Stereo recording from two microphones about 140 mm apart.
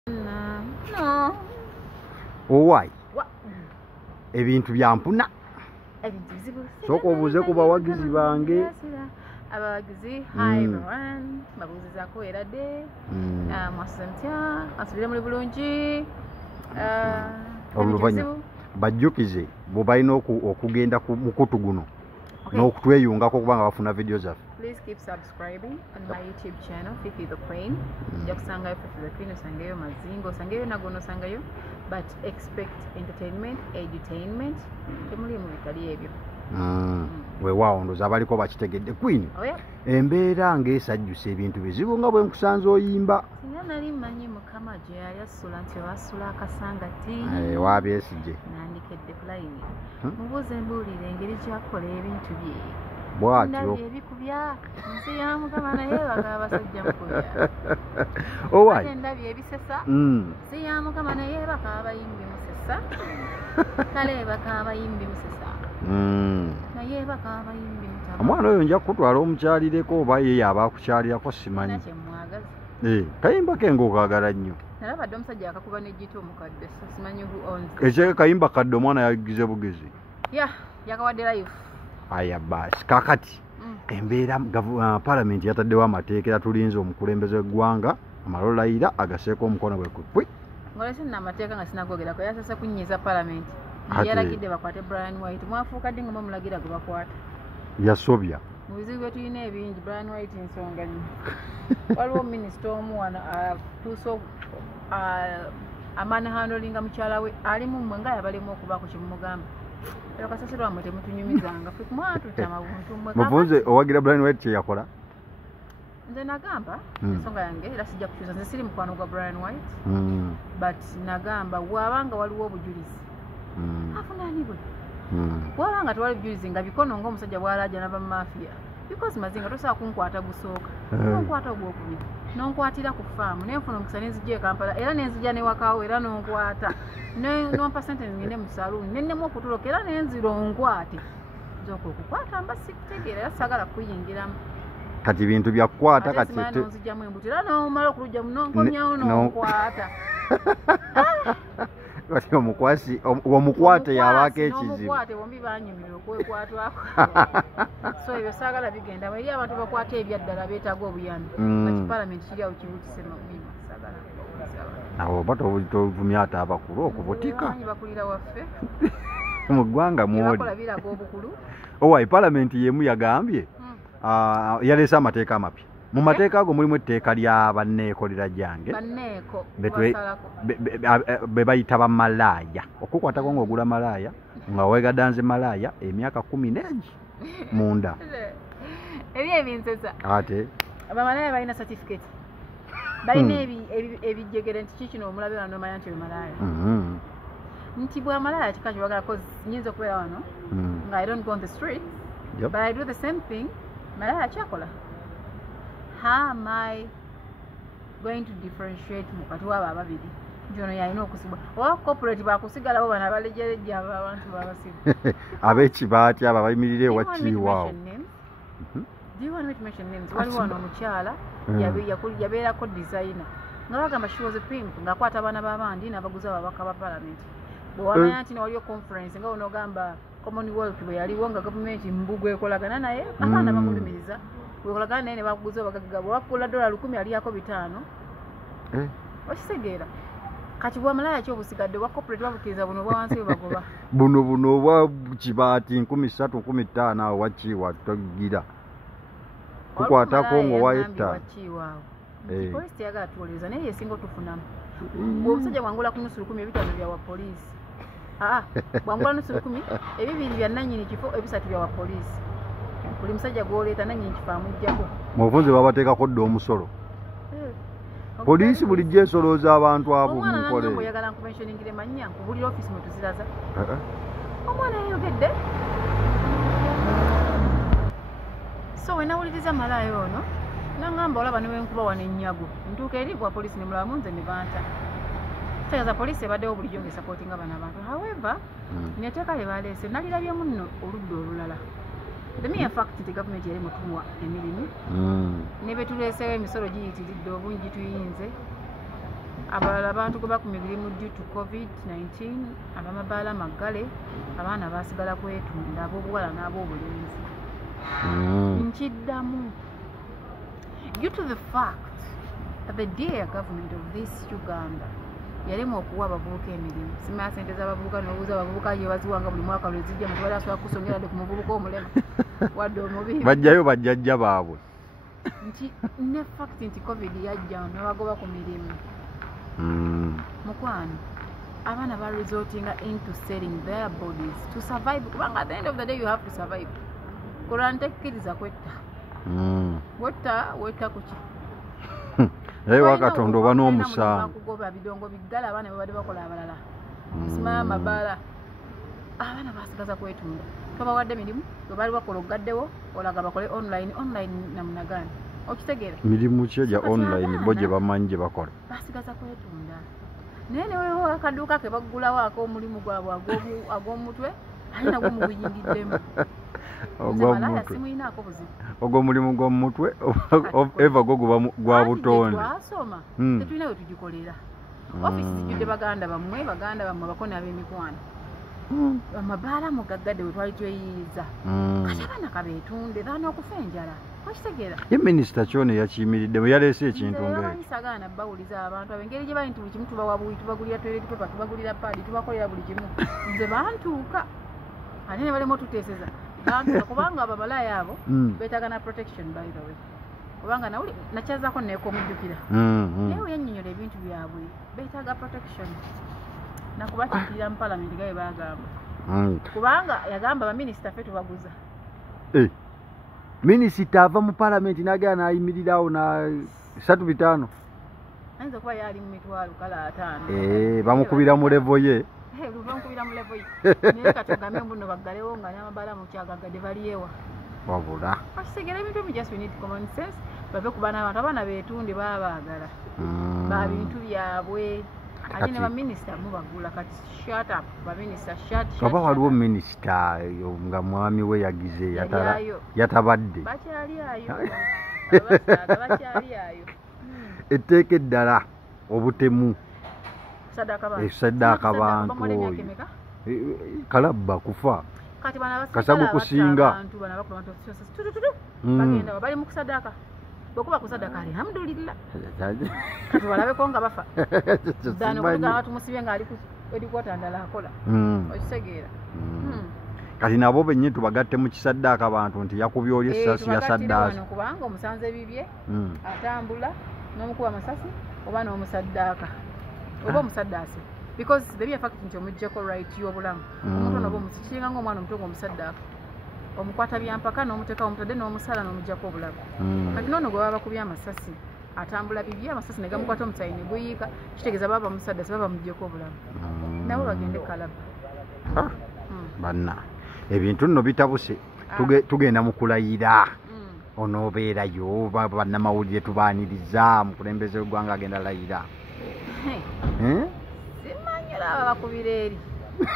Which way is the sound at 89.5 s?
15° left (ahead or behind).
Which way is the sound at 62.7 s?
5° right (ahead or behind).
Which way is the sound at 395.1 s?
5° left (ahead or behind).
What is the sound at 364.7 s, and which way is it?
Speech, 5° right (ahead or behind).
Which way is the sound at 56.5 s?
15° right (ahead or behind).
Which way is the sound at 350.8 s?
Centre (ahead or behind).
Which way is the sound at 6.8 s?
10° right (ahead or behind).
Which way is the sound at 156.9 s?
20° right (ahead or behind).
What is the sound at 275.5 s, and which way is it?
Vehicle, 20° right (ahead or behind).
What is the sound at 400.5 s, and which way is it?
A woman's voice, centre (ahead or behind).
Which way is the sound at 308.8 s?
5° left (ahead or behind).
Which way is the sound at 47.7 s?
20° right (ahead or behind).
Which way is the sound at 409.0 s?
10° right (ahead or behind).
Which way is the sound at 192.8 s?
15° right (ahead or behind).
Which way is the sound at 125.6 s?
Centre (ahead or behind).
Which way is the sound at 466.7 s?
5° left (ahead or behind).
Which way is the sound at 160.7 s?
Centre (ahead or behind).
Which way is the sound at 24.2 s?
10° left (ahead or behind).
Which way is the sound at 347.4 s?
Centre (ahead or behind).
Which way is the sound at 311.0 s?
Centre (ahead or behind).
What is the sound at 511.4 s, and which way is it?
Speech, centre (ahead or behind).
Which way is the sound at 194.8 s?
10° right (ahead or behind).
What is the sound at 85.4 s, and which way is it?
Speech, 15° right (ahead or behind).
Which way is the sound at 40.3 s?
25° right (ahead or behind).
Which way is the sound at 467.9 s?
10° right (ahead or behind).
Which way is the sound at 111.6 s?
15° right (ahead or behind).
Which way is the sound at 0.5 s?
Centre (ahead or behind).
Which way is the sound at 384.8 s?
10° right (ahead or behind).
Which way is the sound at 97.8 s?
20° right (ahead or behind).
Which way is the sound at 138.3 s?
20° left (ahead or behind).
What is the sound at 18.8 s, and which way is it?
Speech, 20° right (ahead or behind).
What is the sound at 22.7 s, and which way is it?
Speech, 20° right (ahead or behind).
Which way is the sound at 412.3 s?
15° right (ahead or behind).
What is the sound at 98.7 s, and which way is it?
Speech, 10° left (ahead or behind).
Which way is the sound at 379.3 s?
Centre (ahead or behind).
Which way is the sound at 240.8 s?
5° left (ahead or behind).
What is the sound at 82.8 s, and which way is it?
Speech, 10° right (ahead or behind).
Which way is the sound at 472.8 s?
Centre (ahead or behind).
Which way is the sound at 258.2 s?
Centre (ahead or behind).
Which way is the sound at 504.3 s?
25° right (ahead or behind).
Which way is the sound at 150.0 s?
20° right (ahead or behind).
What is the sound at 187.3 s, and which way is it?
Speech, 5° left (ahead or behind).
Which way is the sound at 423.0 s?
15° right (ahead or behind).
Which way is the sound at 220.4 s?
Centre (ahead or behind).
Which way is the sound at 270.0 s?
Centre (ahead or behind).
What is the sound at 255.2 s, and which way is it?
Speech, 15° left (ahead or behind).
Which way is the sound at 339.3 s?
10° right (ahead or behind).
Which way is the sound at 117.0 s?
10° left (ahead or behind).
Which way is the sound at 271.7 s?
Centre (ahead or behind).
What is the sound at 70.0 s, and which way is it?
Speech, 5° right (ahead or behind).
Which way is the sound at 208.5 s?
5° left (ahead or behind).